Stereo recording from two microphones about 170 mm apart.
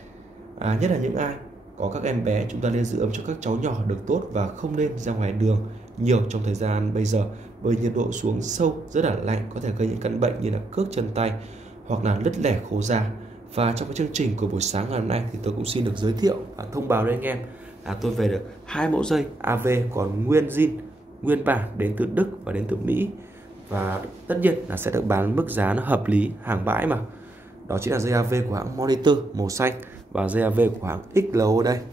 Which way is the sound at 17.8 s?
Centre (ahead or behind).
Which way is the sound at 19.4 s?
15° right (ahead or behind).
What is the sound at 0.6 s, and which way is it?
Speech, 40° right (ahead or behind).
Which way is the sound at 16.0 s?
25° right (ahead or behind).